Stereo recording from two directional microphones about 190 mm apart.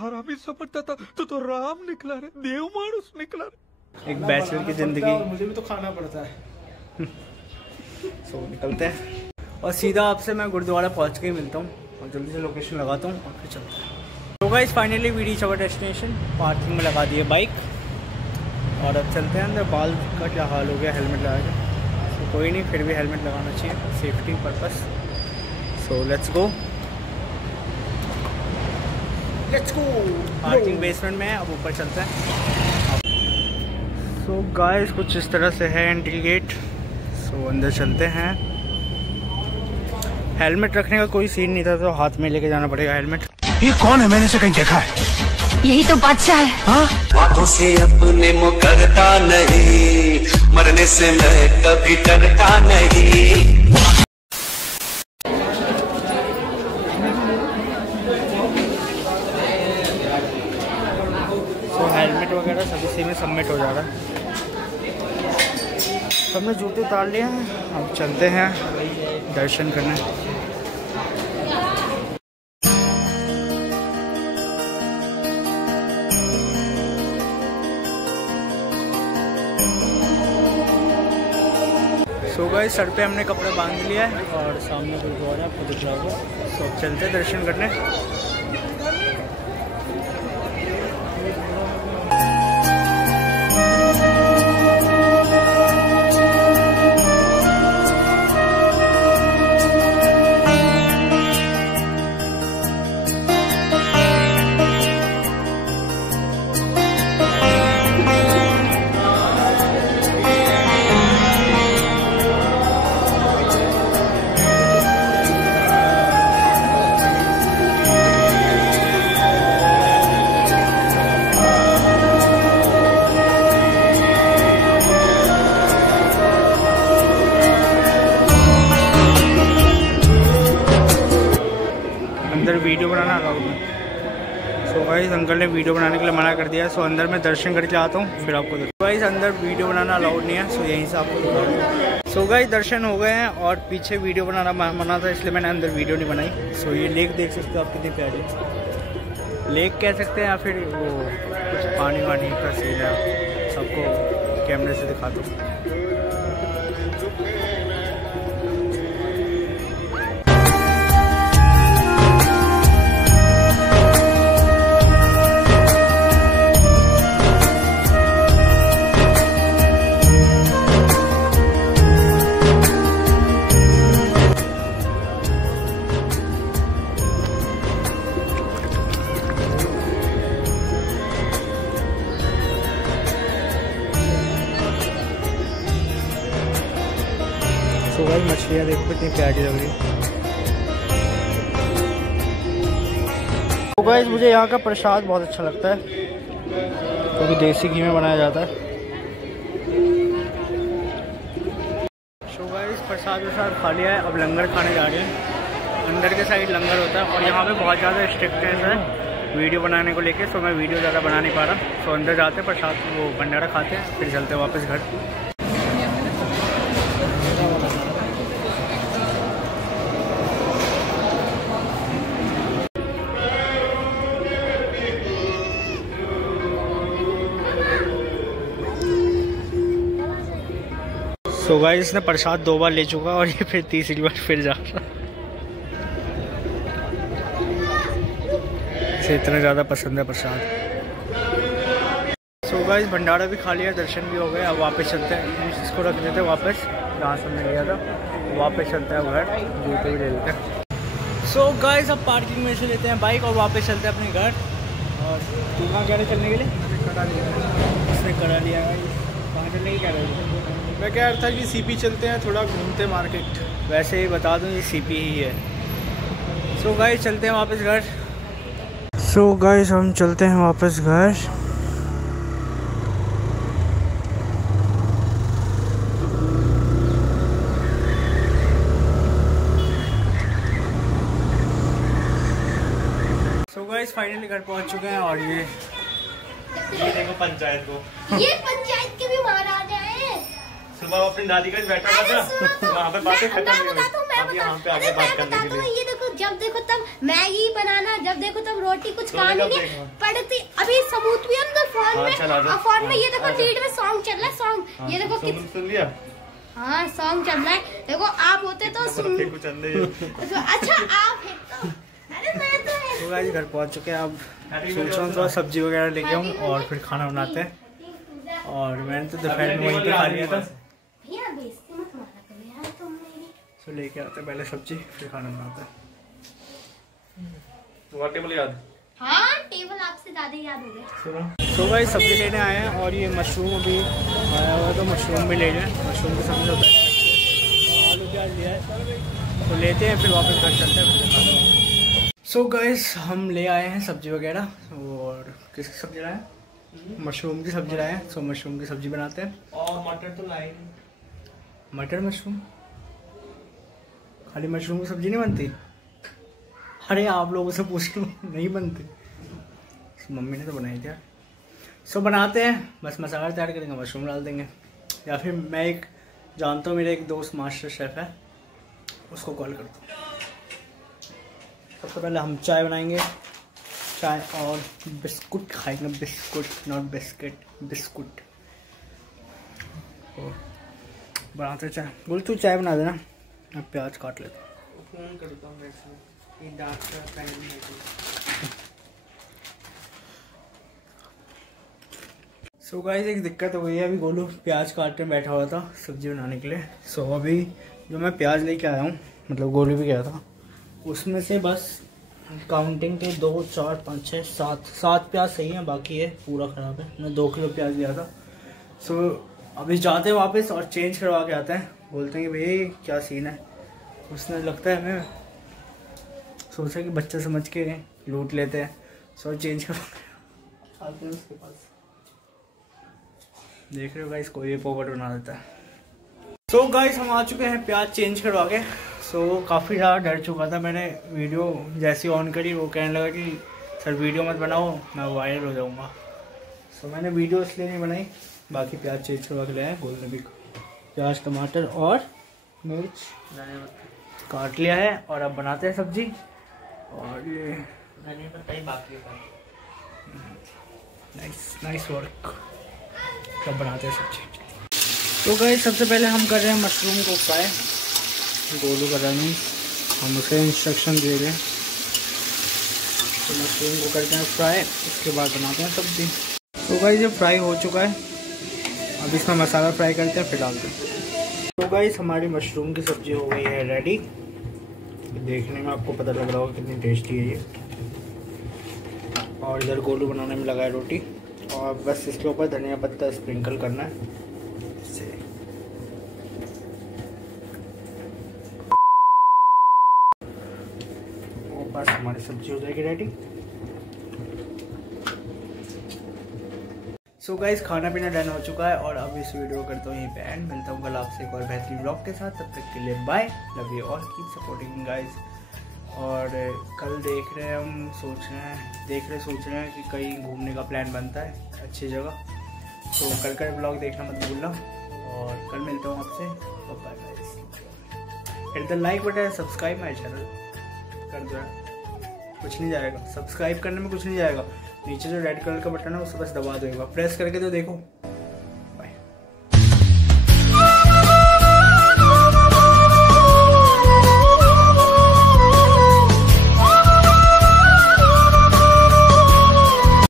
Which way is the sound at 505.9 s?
Centre (ahead or behind).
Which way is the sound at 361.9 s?
10° left (ahead or behind).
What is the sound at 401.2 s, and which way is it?
Speech, 30° right (ahead or behind).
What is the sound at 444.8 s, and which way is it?
Speech, 5° left (ahead or behind).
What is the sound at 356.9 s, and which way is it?
Speech, 5° left (ahead or behind).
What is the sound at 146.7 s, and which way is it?
Speech, 15° right (ahead or behind).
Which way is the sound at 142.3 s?
5° left (ahead or behind).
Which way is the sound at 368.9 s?
5° left (ahead or behind).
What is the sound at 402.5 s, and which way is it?
Speech, 20° right (ahead or behind).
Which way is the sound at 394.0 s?
25° right (ahead or behind).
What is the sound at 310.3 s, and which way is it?
Speech, 20° left (ahead or behind).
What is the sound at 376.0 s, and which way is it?
Speech, centre (ahead or behind).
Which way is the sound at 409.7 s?
5° left (ahead or behind).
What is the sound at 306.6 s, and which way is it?
A woman's voice, centre (ahead or behind).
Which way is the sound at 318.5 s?
Centre (ahead or behind).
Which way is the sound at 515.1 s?
Centre (ahead or behind).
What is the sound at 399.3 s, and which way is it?
Speech, centre (ahead or behind).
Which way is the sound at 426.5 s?
15° right (ahead or behind).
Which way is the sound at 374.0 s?
5° right (ahead or behind).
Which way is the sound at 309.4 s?
10° right (ahead or behind).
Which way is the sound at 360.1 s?
5° left (ahead or behind).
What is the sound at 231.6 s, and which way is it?
A man's voice, 5° right (ahead or behind).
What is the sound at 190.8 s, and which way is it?
Music, centre (ahead or behind).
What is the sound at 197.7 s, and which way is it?
Speech, centre (ahead or behind).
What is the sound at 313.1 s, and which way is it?
A woman's voice, 5° left (ahead or behind).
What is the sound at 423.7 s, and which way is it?
Speech, centre (ahead or behind).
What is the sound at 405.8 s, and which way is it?
Speech, 35° right (ahead or behind).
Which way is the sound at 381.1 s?
5° left (ahead or behind).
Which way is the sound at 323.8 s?
Centre (ahead or behind).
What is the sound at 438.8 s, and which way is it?
Speech, 20° right (ahead or behind).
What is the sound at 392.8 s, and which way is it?
Speech, centre (ahead or behind).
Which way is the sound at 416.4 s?
Centre (ahead or behind).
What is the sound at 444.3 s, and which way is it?
Speech, 10° right (ahead or behind).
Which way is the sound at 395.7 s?
Centre (ahead or behind).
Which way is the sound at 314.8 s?
Centre (ahead or behind).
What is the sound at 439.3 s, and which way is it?
Speech, 35° right (ahead or behind).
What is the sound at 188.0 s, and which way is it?
Speech, centre (ahead or behind).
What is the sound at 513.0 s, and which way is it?
Speech, 5° left (ahead or behind).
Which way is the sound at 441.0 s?
30° right (ahead or behind).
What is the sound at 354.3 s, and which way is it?
Speech, 5° right (ahead or behind).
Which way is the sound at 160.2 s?
Centre (ahead or behind).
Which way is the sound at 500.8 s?
5° left (ahead or behind).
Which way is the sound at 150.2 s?
5° left (ahead or behind).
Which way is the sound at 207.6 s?
10° left (ahead or behind).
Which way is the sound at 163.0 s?
Centre (ahead or behind).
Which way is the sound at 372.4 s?
20° right (ahead or behind).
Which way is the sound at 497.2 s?
5° left (ahead or behind).